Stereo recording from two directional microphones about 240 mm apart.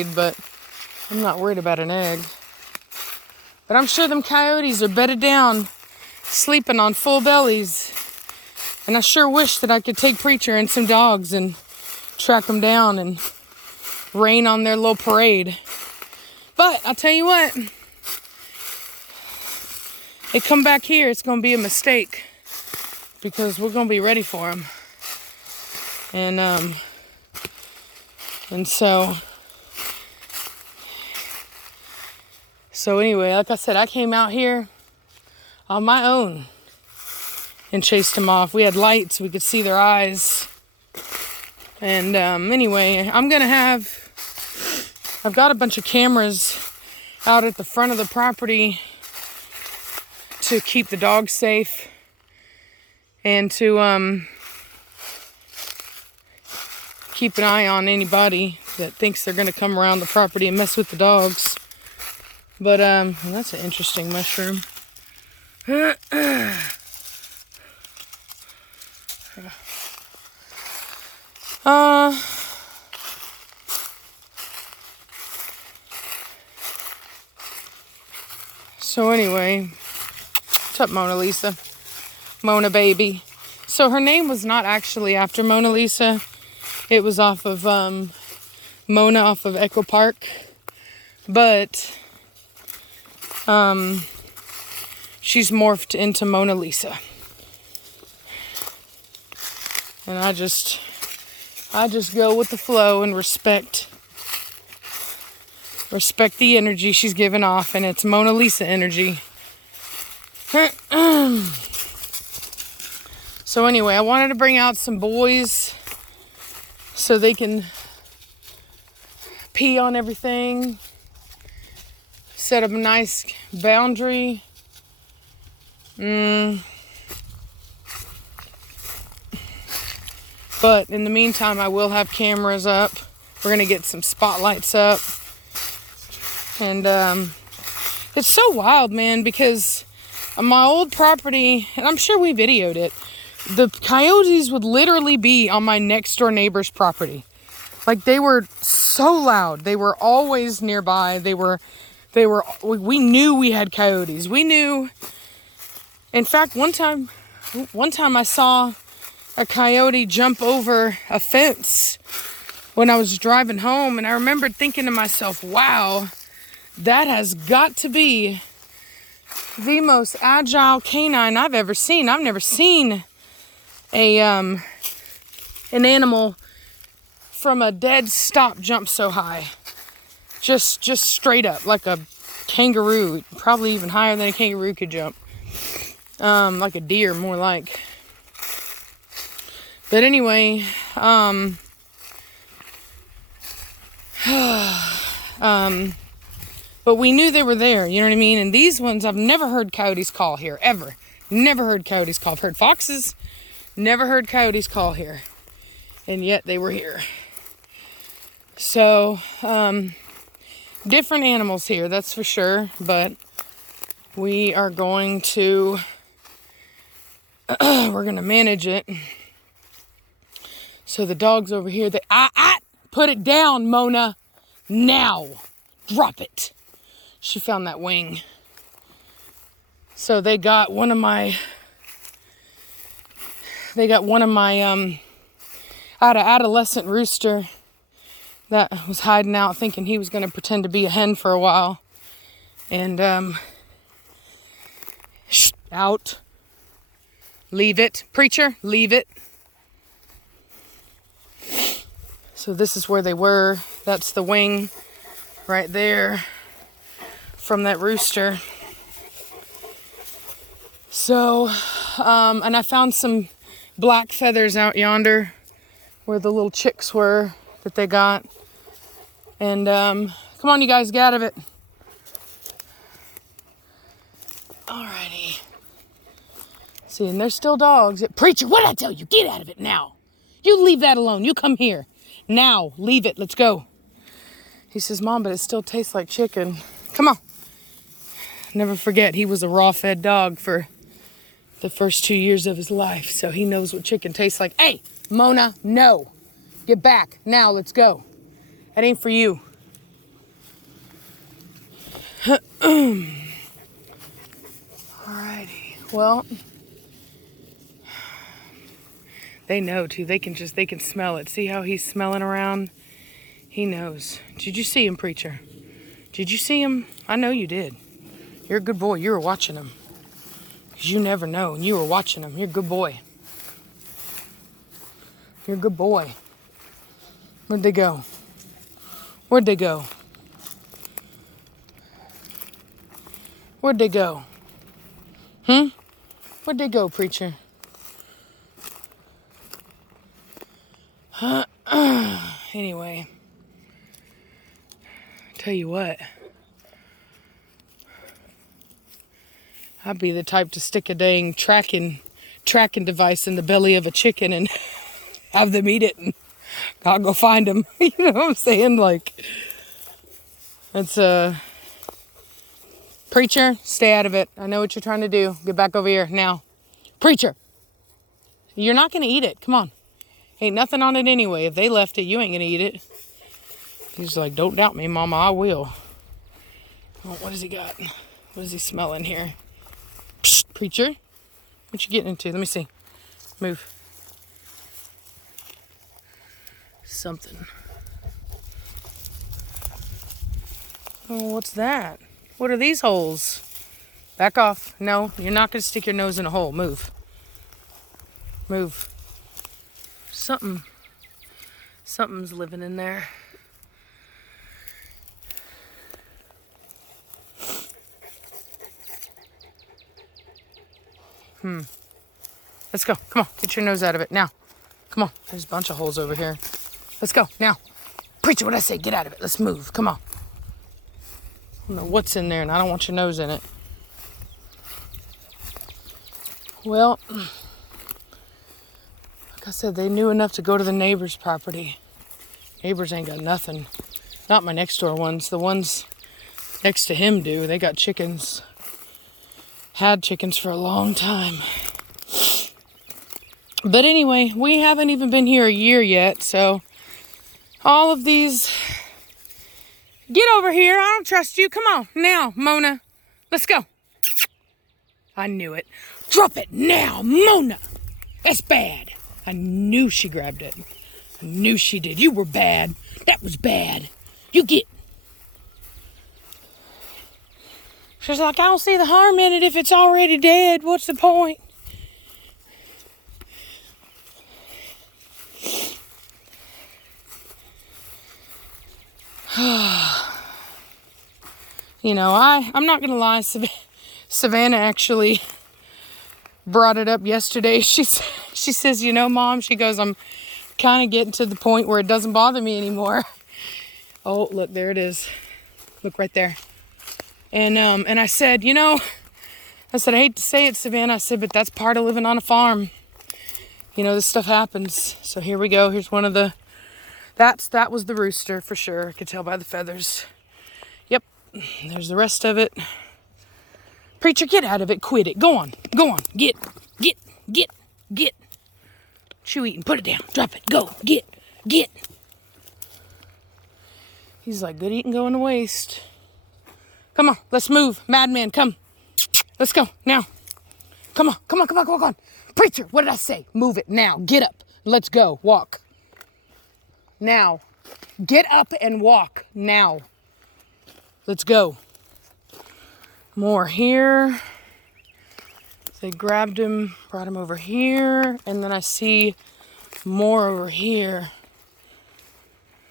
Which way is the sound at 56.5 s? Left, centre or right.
Centre.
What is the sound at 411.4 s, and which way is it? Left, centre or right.
Speech, centre.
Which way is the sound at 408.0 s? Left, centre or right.
Left.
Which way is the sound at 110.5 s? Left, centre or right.
Left.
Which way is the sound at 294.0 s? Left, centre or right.
Left.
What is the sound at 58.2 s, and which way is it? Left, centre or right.
Speech, left.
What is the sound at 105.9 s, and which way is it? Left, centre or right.
Speech, left.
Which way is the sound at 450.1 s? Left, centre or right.
Centre.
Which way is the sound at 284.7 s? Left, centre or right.
Centre.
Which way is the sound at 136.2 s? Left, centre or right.
Centre.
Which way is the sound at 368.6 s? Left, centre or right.
Left.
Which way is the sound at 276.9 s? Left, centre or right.
Left.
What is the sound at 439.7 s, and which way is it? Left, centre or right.
Speech, left.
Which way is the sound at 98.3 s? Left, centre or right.
Left.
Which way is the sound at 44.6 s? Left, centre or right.
Left.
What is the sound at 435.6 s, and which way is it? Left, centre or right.
Speech, left.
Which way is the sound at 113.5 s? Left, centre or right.
Centre.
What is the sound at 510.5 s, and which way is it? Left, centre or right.
Speech, left.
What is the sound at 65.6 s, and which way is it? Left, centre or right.
Speech, centre.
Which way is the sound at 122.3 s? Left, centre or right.
Centre.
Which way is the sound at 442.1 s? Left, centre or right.
Left.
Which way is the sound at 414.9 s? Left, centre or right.
Centre.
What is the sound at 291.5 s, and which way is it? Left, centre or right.
Speech, left.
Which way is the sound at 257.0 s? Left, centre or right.
Centre.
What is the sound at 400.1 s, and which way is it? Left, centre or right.
Speech, centre.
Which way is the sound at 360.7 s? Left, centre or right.
Left.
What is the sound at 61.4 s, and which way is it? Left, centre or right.
Crumpling, centre.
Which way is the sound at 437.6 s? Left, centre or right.
Left.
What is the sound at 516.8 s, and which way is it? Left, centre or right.
Speech, left.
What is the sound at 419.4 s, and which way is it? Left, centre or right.
Speech, centre.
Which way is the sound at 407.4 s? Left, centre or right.
Left.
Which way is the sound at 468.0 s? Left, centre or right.
Left.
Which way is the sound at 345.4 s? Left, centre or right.
Centre.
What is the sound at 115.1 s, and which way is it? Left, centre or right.
Speech, left.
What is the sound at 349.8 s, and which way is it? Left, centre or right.
Speech, centre.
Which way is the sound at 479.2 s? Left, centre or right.
Left.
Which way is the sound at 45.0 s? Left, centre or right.
Centre.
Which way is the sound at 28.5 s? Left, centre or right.
Left.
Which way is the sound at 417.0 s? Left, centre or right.
Left.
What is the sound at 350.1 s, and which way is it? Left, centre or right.
Speech, left.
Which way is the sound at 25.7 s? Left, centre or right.
Centre.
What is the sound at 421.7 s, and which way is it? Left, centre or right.
Speech, left.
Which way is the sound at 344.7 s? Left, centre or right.
Centre.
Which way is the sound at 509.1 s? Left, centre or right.
Centre.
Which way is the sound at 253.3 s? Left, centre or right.
Left.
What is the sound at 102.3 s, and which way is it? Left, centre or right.
Speech, centre.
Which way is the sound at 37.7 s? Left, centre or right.
Left.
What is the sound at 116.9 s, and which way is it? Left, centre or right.
Speech, left.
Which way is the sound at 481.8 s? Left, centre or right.
Left.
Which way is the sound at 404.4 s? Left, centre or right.
Centre.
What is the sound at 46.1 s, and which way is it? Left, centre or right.
Speech, left.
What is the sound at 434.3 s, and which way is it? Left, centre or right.
Speech, left.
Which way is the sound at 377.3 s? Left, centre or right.
Left.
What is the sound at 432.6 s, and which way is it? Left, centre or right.
Speech, left.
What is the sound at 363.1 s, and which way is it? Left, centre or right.
Speech, left.